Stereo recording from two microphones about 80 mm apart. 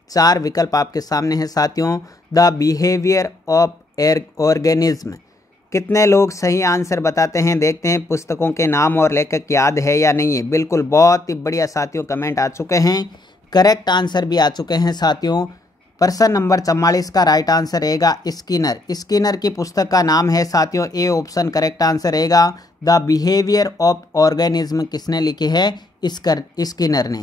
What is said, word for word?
चार विकल्प आपके सामने हैं साथियों। The behaviour of air organism. कितने लोग सही आंसर बताते हैं, देखते हैं पुस्तकों के नाम और लेखक याद है या नहीं है। बिल्कुल, बहुत ही बढ़िया साथियों, कमेंट आ चुके हैं, करेक्ट आंसर भी आ चुके हैं साथियों। प्रश्न नंबर चौवालीस का राइट आंसर रहेगा स्किनर। स्किनर की पुस्तक का नाम है साथियों, ए ऑप्शन करेक्ट आंसर रहेगा। द बिहेवियर ऑफ ऑर्गेनिज्म किसने लिखी है, स्किनर ने।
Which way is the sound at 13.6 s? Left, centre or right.
Left.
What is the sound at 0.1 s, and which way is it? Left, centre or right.
Speech, left.